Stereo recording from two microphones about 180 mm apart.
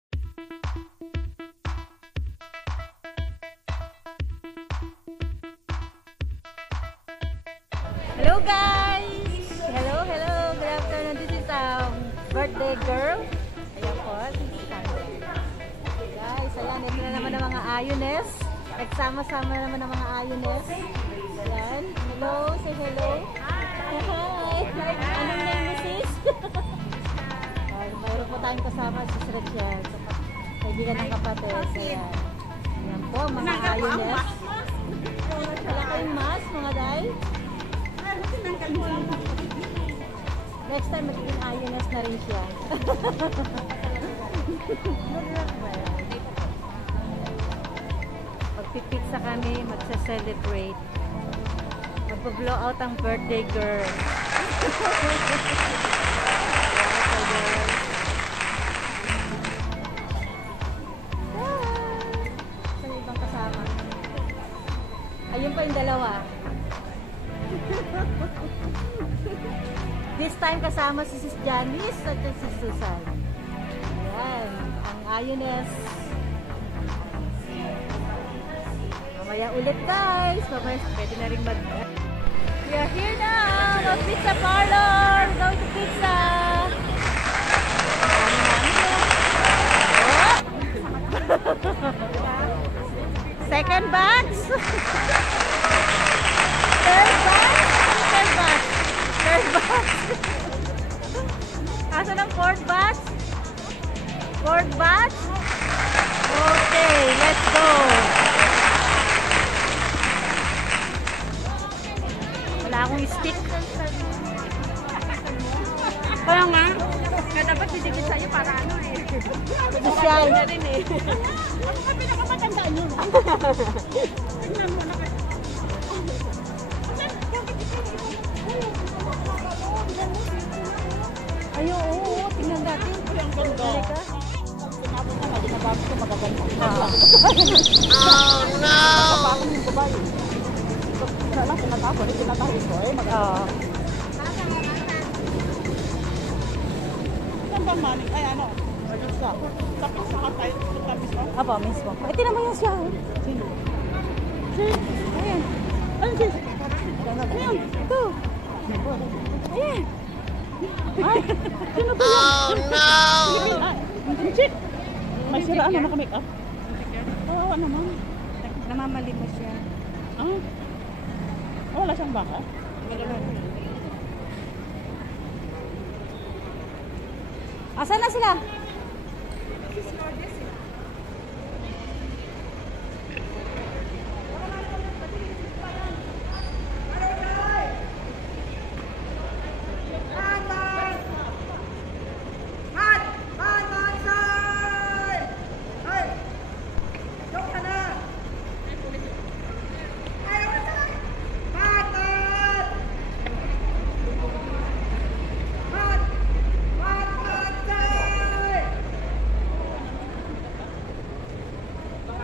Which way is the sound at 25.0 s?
Centre (ahead or behind).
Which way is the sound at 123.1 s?
20° right (ahead or behind).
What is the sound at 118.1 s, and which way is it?
Music, 20° right (ahead or behind).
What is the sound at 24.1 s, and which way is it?
Music, 25° right (ahead or behind).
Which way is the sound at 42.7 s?
20° right (ahead or behind).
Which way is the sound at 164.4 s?
30° right (ahead or behind).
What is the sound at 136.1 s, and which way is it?
Speech, centre (ahead or behind).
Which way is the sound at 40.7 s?
20° right (ahead or behind).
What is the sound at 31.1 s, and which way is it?
Speech, centre (ahead or behind).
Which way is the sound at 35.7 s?
20° right (ahead or behind).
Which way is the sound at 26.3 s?
25° right (ahead or behind).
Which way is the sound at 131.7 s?
Centre (ahead or behind).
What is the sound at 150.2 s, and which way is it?
Speech, 45° right (ahead or behind).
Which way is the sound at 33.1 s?
Centre (ahead or behind).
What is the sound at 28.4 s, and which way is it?
Music, 25° right (ahead or behind).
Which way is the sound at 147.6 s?
45° right (ahead or behind).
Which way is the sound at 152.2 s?
10° right (ahead or behind).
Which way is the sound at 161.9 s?
Centre (ahead or behind).